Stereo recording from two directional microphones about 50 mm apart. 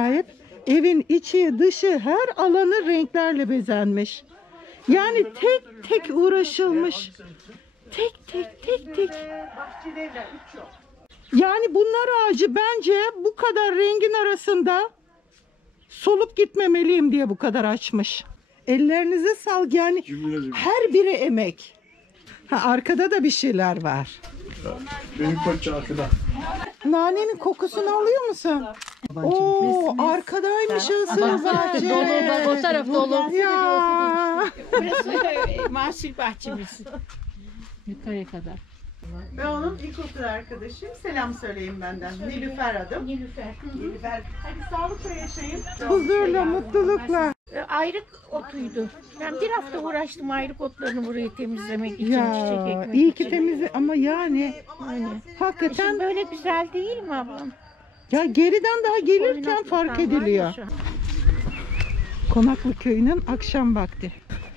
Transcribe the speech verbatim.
Evin içi, dışı, her alanı renklerle bezenmiş. Yani tek tek uğraşılmış. Tek tek tek tek. Yani bunlar ağacı bence bu kadar rengin arasında solup gitmemeliyim diye bu kadar açmış. Ellerinize sağlık, yani her biri emek. Ha, arkada da bir şeyler var. Benim koçça arkada. Nanenin kokusunu alıyor musun? Oo, arkadaymış asıl bahçe. Dolu, o taraf dolu. Ya. Burası mahsul bahçemiz. Yukarıya kadar. Ben onun ilkokul arkadaşıyım. Selam söyleyin benden. Nilüfer adım. Nilüfer. Nilüfer. Hadi sağlıkla yaşayın. Huzurla, mutlulukla. Ayrık otuydu. Ben bir hafta uğraştım ayrık otlarını burayı temizlemek için. Ya iyi ki temizle ama yani. yani. Hakikaten şimdi böyle güzel değil mi ablam? Ya geriden daha gelirken fark ediliyor. Konaklı köyünün akşam vakti.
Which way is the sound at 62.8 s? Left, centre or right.
Right.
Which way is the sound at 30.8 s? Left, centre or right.
Left.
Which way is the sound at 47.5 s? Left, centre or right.
Right.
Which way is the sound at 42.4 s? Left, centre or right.
Right.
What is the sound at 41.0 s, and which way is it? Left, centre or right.
Speech, right.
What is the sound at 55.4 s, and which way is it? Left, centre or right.
A woman's voice, right.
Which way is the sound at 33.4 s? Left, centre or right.
Right.